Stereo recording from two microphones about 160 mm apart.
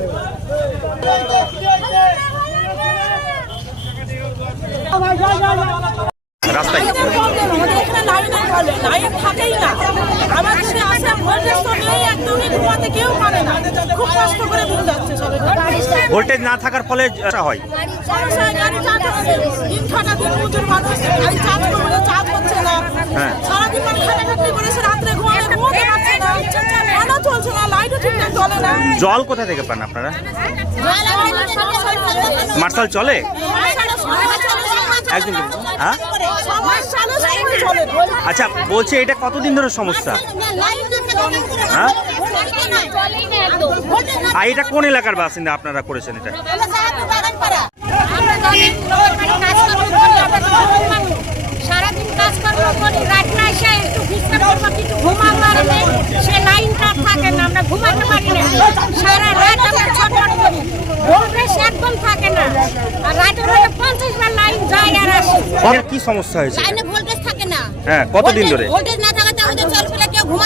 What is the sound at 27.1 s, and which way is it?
Vehicle, centre (ahead or behind).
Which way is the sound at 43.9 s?
35° left (ahead or behind).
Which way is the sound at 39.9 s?
40° left (ahead or behind).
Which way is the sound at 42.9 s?
20° left (ahead or behind).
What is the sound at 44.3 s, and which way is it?
Speech, 5° right (ahead or behind).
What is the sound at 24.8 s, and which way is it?
Vehicle, 10° right (ahead or behind).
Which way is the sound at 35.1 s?
Centre (ahead or behind).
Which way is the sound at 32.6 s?
5° right (ahead or behind).